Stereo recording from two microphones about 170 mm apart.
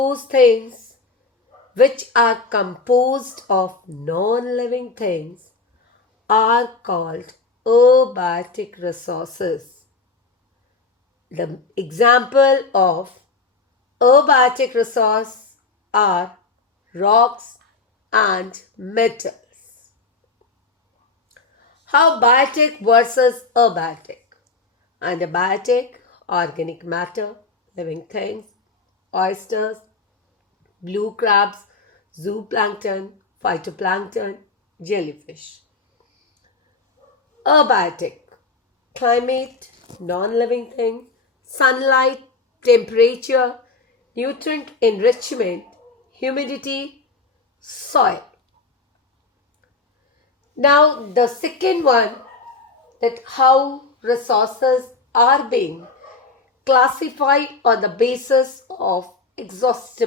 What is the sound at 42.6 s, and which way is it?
A woman's voice, 70° left (ahead or behind).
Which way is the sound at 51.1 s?
55° left (ahead or behind).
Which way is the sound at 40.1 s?
75° left (ahead or behind).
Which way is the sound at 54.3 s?
55° left (ahead or behind).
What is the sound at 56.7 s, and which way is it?
A woman's voice, 55° left (ahead or behind).